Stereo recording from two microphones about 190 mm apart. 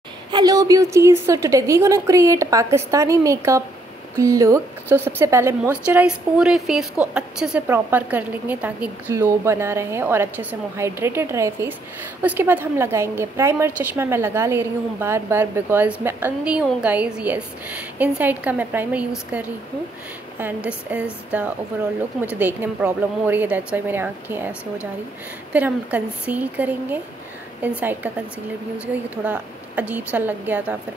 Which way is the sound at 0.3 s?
20° right (ahead or behind).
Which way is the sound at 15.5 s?
10° right (ahead or behind).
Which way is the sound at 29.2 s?
10° right (ahead or behind).